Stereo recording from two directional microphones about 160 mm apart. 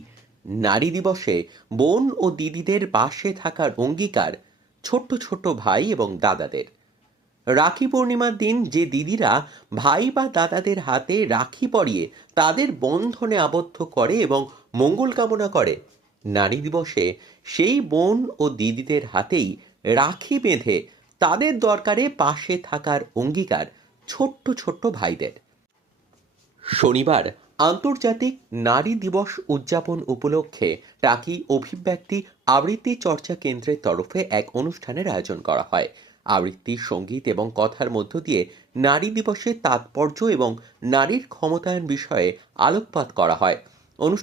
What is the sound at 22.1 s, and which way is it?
Speech, 30° right (ahead or behind).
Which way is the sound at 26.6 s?
40° right (ahead or behind).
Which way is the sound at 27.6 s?
20° right (ahead or behind).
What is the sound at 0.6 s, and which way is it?
Speech, 25° right (ahead or behind).